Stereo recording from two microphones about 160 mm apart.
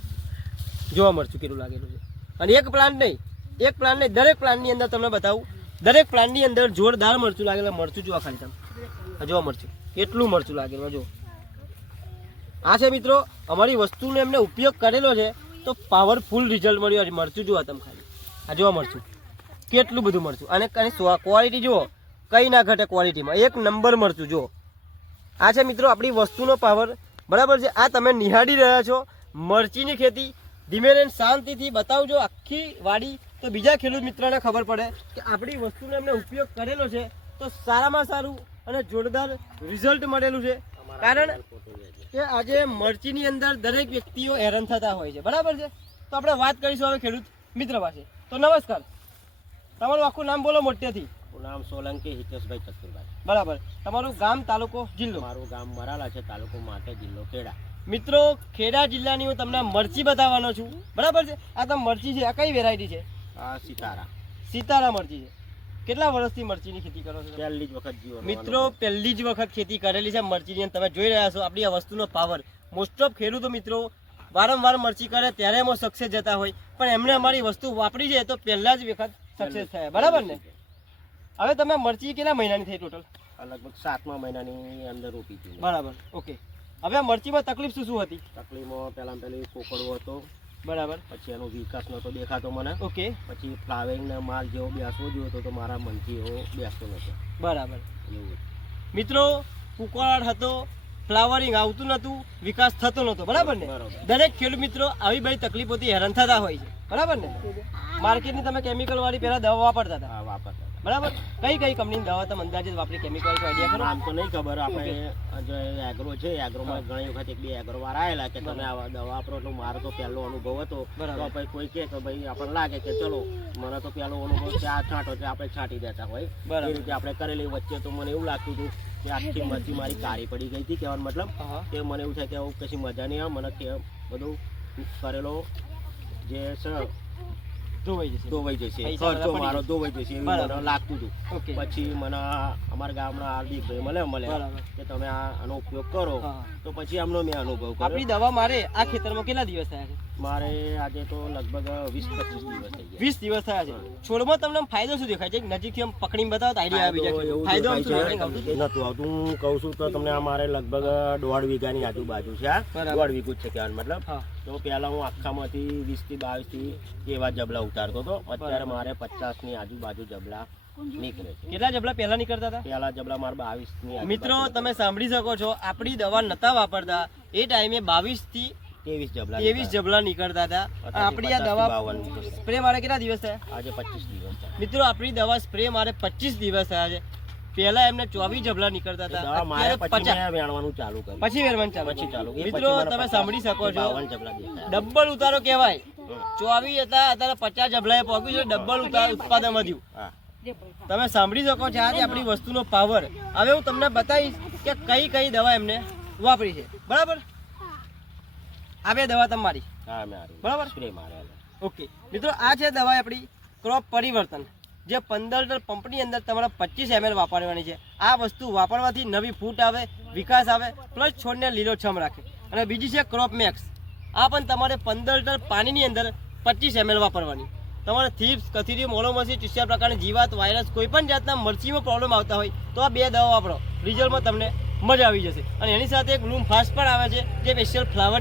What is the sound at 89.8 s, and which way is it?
Speech, 15° left (ahead or behind).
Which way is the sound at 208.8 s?
15° right (ahead or behind).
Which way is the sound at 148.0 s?
15° right (ahead or behind).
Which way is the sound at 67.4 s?
10° left (ahead or behind).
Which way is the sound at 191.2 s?
10° right (ahead or behind).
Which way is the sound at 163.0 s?
10° left (ahead or behind).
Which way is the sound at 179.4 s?
15° right (ahead or behind).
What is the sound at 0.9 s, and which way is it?
Speech, 35° right (ahead or behind).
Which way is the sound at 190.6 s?
10° left (ahead or behind).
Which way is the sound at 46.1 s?
20° right (ahead or behind).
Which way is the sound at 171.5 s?
10° right (ahead or behind).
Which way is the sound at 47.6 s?
10° right (ahead or behind).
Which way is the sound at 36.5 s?
45° right (ahead or behind).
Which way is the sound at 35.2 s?
90° right.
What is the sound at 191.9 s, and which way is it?
Speech, 10° left (ahead or behind).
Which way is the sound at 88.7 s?
15° left (ahead or behind).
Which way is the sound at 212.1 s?
15° right (ahead or behind).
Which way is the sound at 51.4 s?
15° left (ahead or behind).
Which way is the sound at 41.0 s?
60° right (ahead or behind).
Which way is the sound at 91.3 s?
15° left (ahead or behind).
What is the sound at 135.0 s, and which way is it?
Speech, 15° left (ahead or behind).